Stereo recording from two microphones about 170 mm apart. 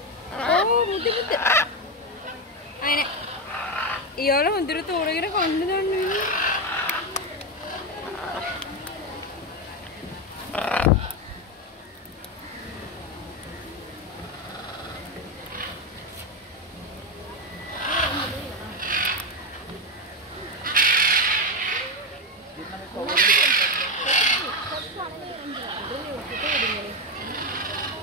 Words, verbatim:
Oh, Buddha Buddha. I know. You're on the road again.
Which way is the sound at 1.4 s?
15° left (ahead or behind).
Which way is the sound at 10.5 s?
10° left (ahead or behind).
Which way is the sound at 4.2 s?
60° left (ahead or behind).